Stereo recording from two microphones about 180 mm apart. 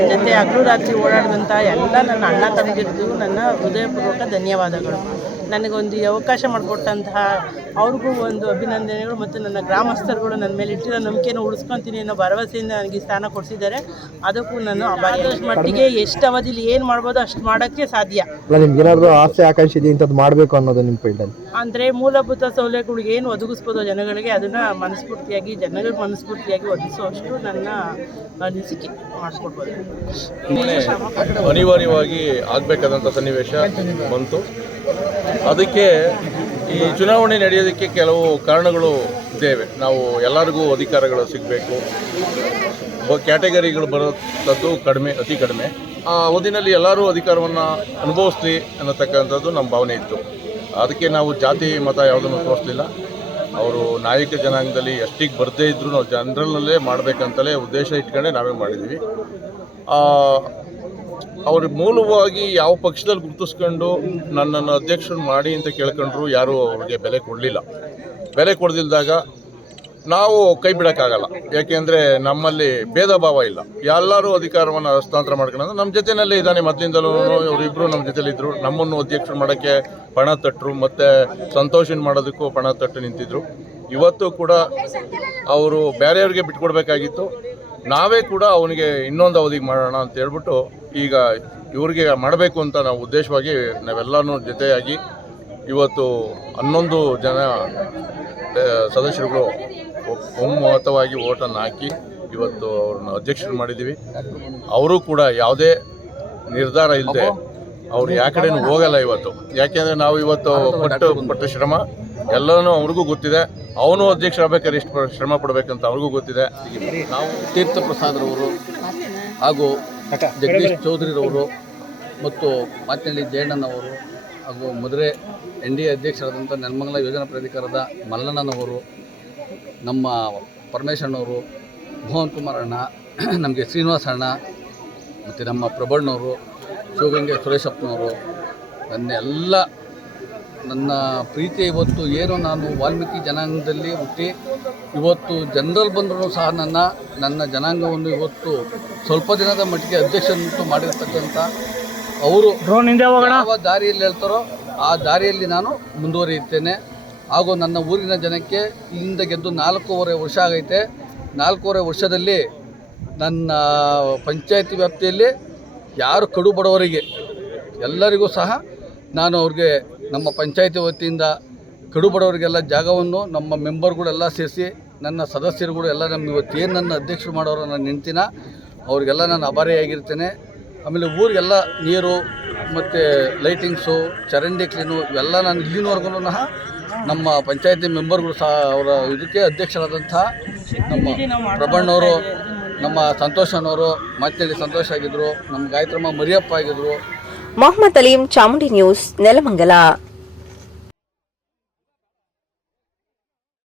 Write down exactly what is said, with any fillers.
ಜೊತೆ ಹಗಲು ರಾತ್ರಿ ಓಡಾಡಿದಂಥ ಎಲ್ಲ ನನ್ನ ಅಣ್ಣ ತಂಗಿರಿಗೂ ನನ್ನ ಹೃದಯಪೂರ್ವಕ ಧನ್ಯವಾದಗಳು. ನನಗೊಂದು ಅವಕಾಶ ಮಾಡಿಕೊಟ್ಟಂತಹ ಅವ್ರಿಗೂ ಒಂದು ಅಭಿನಂದನೆಗಳು ಮತ್ತು ನನ್ನ ಗ್ರಾಮಸ್ಥರುಗಳು ನನ್ನ ಮೇಲೆ ಇಟ್ಟಿರೋ ನಂಬಿಕೆಯನ್ನು ಉಳಿಸ್ಕೊತೀನಿ ಅನ್ನೋ ಭರವಸೆಯಿಂದ ನನಗೆ ಸ್ಥಾನ ಕೊಡಿಸಿದ್ದಾರೆ. ಅದಕ್ಕೂ ನಾನು ಆದಷ್ಟು ಮಟ್ಟಿಗೆ ಎಷ್ಟು ಅವಧಿಲಿ ಏನು ಮಾಡ್ಬೋದು ಅಷ್ಟು ಮಾಡೋಕ್ಕೆ ಸಾಧ್ಯ. ಆಸೆ ಆಕಾಂಕ್ಷೆ ಇದೆ ಇಂಥದ್ದು ಮಾಡಬೇಕು ಅನ್ನೋದು ನಿಮ್ಮ ಫೀಲ್ಡಲ್ಲಿ ಅಂದರೆ ಮೂಲಭೂತ ಸೌಲಭ್ಯಗಳಿಗೆ ಏನು ಒದಗಿಸ್ಬೋದು ಜನಗಳಿಗೆ ಅದನ್ನು ಮನಸ್ಫೂರ್ತಿಯಾಗಿ ಜನಗಳಿಗೆ ಮನಸ್ಫೂರ್ತಿಯಾಗಿ ಒದಗಿಸುವಷ್ಟು ನನ್ನ ಅನಿಸಿಕೆ ಮಾಡಿಸ್ಕೊಡ್ಬೋದು. ಅನಿವಾರ್ಯವಾಗಿ ಆಗಬೇಕಾದಂಥ ಸನ್ನಿವೇಶ ಬಂತು. ಅದಕ್ಕೆ ಈ ಚುನಾವಣೆ ನಡೆಯೋದಕ್ಕೆ ಕೆಲವು ಕಾರಣಗಳು ಇದ್ದೇವೆ. ನಾವು ಎಲ್ಲರಿಗೂ ಅಧಿಕಾರಗಳು ಸಿಗಬೇಕು, ಕ್ಯಾಟಗರಿಗಳು ಬರೋಂಥದ್ದು ಕಡಿಮೆ, ಅತಿ ಕಡಿಮೆ. ಆ ಅವಧಿನಲ್ಲಿ ಎಲ್ಲರೂ ಅಧಿಕಾರವನ್ನು ಅನುಭವಿಸ್ಲಿ ಅನ್ನತಕ್ಕಂಥದ್ದು ನಮ್ಮ ಭಾವನೆ ಇತ್ತು. ಅದಕ್ಕೆ ನಾವು ಜಾತಿ ಮತ ಯಾವುದನ್ನು ತೋರಿಸಲಿಲ್ಲ. ಅವರು ನಾಯಕ ಜನಾಂಗದಲ್ಲಿ ಎಷ್ಟಿಗೆ ಬರದೇ ಇದ್ದರೂ ನಾವು ಜನರಲ್ನಲ್ಲೇ ಮಾಡಬೇಕಂತಲೇ ಉದ್ದೇಶ ಇಟ್ಕೊಂಡೆ ನಾವೇ ಮಾಡಿದ್ದೀವಿ. ಅವರು ಮೂಲವಾಗಿ ಯಾವ ಪಕ್ಷದಲ್ಲಿ ಗುರುತಿಸ್ಕೊಂಡು ನನ್ನನ್ನು ಅಧ್ಯಕ್ಷರು ಮಾಡಿ ಅಂತ ಕೇಳ್ಕೊಂಡ್ರು ಯಾರೂ ಅವ್ರಿಗೆ ಬೆಲೆ ಕೊಡಲಿಲ್ಲ. ಬೆಲೆ ಕೊಡದಿಲ್ದಾಗ ನಾವು ಕೈ ಬಿಡೋಕ್ಕಾಗಲ್ಲ. ಯಾಕೆಂದರೆ ನಮ್ಮಲ್ಲಿ ಭೇದ ಭಾವ ಇಲ್ಲ. ಎಲ್ಲರೂ ಅಧಿಕಾರವನ್ನು ಹಸ್ತಾಂತರ ಮಾಡ್ಕೊಂಡು ನಮ್ಮ ಜೊತೆಯಲ್ಲೇ ಇದ್ದಾನೆ. ಮೊದಲಿಂದಲೂ ಅವರಿಬ್ಬರು ನಮ್ಮ ಜೊತೆಲಿದ್ದರು. ನಮ್ಮನ್ನು ಅಧ್ಯಕ್ಷರು ಮಾಡೋಕ್ಕೆ ಪಣ ತಟ್ಟರು, ಮತ್ತು ಸಂತೋಷನ್ ಮಾಡೋದಕ್ಕೂ ಪಣ ತಟ್ಟು ನಿಂತಿದ್ದರು. ಇವತ್ತು ಕೂಡ ಅವರು ಬೇರೆಯವ್ರಿಗೆ ಬಿಟ್ಕೊಡ್ಬೇಕಾಗಿತ್ತು. ನಾವೇ ಕೂಡ ಅವನಿಗೆ ಇನ್ನೊಂದು ಅವಧಿಗೆ ಮಾಡೋಣ ಅಂತ ಹೇಳ್ಬಿಟ್ಟು ಈಗ ಇವ್ರಿಗೆ ಮಾಡಬೇಕು ಅಂತ ನಾವು ಉದ್ದೇಶವಾಗಿ ನಾವೆಲ್ಲನೂ ಜೊತೆಯಾಗಿ ಇವತ್ತು ಹನ್ನೊಂದು ಜನ ಸದಸ್ಯರುಗಳು ಒಮ್ಮತವಾಗಿ ಓಟನ್ನು ಹಾಕಿ ಇವತ್ತು ಅವ್ರನ್ನ ಅಧ್ಯಕ್ಷರು ಮಾಡಿದ್ದೀವಿ. ಅವರು ಕೂಡ ಯಾವುದೇ ನಿರ್ಧಾರ ಇಲ್ಲದೆ ಅವ್ರು ಯಾವ ಕಡೆನೂ ಹೋಗಲ್ಲ ಇವತ್ತು. ಯಾಕೆಂದರೆ ನಾವು ಇವತ್ತು ಪಟ್ಟು ಪಟ್ಟ ಶ್ರಮ ಎಲ್ಲನೂ ಅವ್ರಿಗೂ ಗೊತ್ತಿದೆ. ಅವನು ಅಧ್ಯಕ್ಷರಾಗಬೇಕಾದ್ರೆ ಎಷ್ಟು ಶ್ರಮ ಪಡಬೇಕಂತ ಅವ್ರಿಗೂ ಗೊತ್ತಿದೆ. ನಾವು ತೀರ್ಥ ಪ್ರಸಾದ್ರವರು ಹಾಗೂ ಜಗದೀಶ್ ಚೌಧರಿರವರು ಮತ್ತು ಮಾತನಹಳ್ಳಿ ಜಯಣ್ಣನವರು ಹಾಗೂ ಮಧುರೆ ಎನ್ ಡಿ ಎ ಅಧ್ಯಕ್ಷರಾದಂಥ ನೆಲಮಂಗಲ ಯೋಜನಾ ಪ್ರಾಧಿಕಾರದ ಮಲ್ಲಣ್ಣನವರು, ನಮ್ಮ ಪರಮೇಶಣ್ಣವರು, ಮೋಹನ್ ಕುಮಾರ್ ಅಣ್ಣ, ನಮಗೆ ಶ್ರೀನಿವಾಸ ಅಣ್ಣ, ಮತ್ತು ನಮ್ಮ ಪ್ರಭಣ್ಣವರು, ಶಿವಗಂಗೆ ಸುರೇಶಪ್ಪನವರು, ನನ್ನ ಎಲ್ಲ ನನ್ನ ಪ್ರೀತಿ ಇವತ್ತು ಏನು ನಾನು ವಾಲ್ಮೀಕಿ ಜನಾಂಗದಲ್ಲಿ ಹುಟ್ಟಿ ಇವತ್ತು ಜನರಲ್ ಬಂದರೂ ಸಹ ನನ್ನ ನನ್ನ ಜನಾಂಗವನ್ನು ಇವತ್ತು ಸ್ವಲ್ಪ ದಿನದ ಮಟ್ಟಿಗೆ ಅಧ್ಯಕ್ಷರನ್ನು ಮಾಡಿರ್ತಕ್ಕಂಥ ಅವರು ಯಾವ ದಾರಿಯಲ್ಲಿ ಹೇಳ್ತಾರೋ ಆ ದಾರಿಯಲ್ಲಿ ನಾನು ಮುಂದುವರಿಯುತ್ತೇನೆ. ಹಾಗೂ ನನ್ನ ಊರಿನ ಜನಕ್ಕೆ ಇಲ್ಲಿಂದ ಗೆದ್ದು ನಾಲ್ಕೂವರೆ ವರ್ಷ ಆಗೈತೆ. ನಾಲ್ಕೂವರೆ ವರ್ಷದಲ್ಲಿ ನನ್ನ ಪಂಚಾಯತಿ ವ್ಯಾಪ್ತಿಯಲ್ಲಿ ಯಾರು ಕಡು ಬಡವರಿಗೆ ಎಲ್ಲರಿಗೂ ಸಹ ನಾನು ಅವ್ರಿಗೆ ನಮ್ಮ ಪಂಚಾಯತಿ ವತಿಯಿಂದ ಕಡು ಬಡವರಿಗೆಲ್ಲ ಜಾಗವನ್ನು ನಮ್ಮ ಮೆಂಬರ್ಗಳೆಲ್ಲ ಸೇರಿಸಿ ನನ್ನ ಸದಸ್ಯರುಗಳು ಎಲ್ಲ ನಮ್ಮ ಇವತ್ತು ಏನು ನನ್ನ ಅಧ್ಯಕ್ಷರು ಮಾಡೋರು ನಾನು ನಿಂತಿನ ಅವರಿಗೆಲ್ಲ ನಾನು ಅಭಾರಿಯಾಗಿರ್ತೇನೆ. ಆಮೇಲೆ ಊರಿಗೆಲ್ಲ ನೀರು ಮತ್ತು ಲೈಟಿಂಗ್ಸು, ಚರಂಡಿ ಕ್ಲೀನು ಇವೆಲ್ಲ ನಾನು ಇಲ್ಲಿನವರೆಗೂ ಸಹ ನಮ್ಮ ಪಂಚಾಯತಿ ಮೆಂಬರ್ಗಳು ಸಹ ಅವರ ಇದಕ್ಕೆ ಅಧ್ಯಕ್ಷರಾದಂಥ ನಮ್ಮ ಪ್ರಭಣ್ಣವರು, ನಮ್ಮ ಸಂತೋಷನವರು, ಮಾತನಾಡಿ ಸಂತೋಷ ಆಗಿದ್ದರು, ನಮ್ಮ ಗಾಯತ್ರಮ್ಮ ಮರಿಯಪ್ಪ ಆಗಿದ್ದರು. ಮೊಹಮ್ಮದ್ ಅಲೀಂ, ಚಾಮುಂಡಿ ನ್ಯೂಸ್, ನೆಲಮಂಗಲ.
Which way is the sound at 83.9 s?
35° left (ahead or behind).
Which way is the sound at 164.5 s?
30° left (ahead or behind).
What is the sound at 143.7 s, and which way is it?
Speech, centre (ahead or behind).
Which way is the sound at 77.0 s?
5° left (ahead or behind).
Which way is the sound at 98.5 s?
35° left (ahead or behind).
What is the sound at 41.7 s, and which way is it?
Hiss, 25° left (ahead or behind).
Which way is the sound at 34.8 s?
20° left (ahead or behind).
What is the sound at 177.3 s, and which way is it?
A man's voice, centre (ahead or behind).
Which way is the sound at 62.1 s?
30° left (ahead or behind).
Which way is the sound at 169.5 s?
Centre (ahead or behind).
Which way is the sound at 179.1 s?
30° left (ahead or behind).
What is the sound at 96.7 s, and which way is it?
Speech, 35° left (ahead or behind).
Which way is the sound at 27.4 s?
5° left (ahead or behind).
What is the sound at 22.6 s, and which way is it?
Speech, centre (ahead or behind).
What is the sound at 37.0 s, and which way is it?
Speech, 5° left (ahead or behind).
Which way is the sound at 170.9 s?
30° left (ahead or behind).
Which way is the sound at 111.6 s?
5° left (ahead or behind).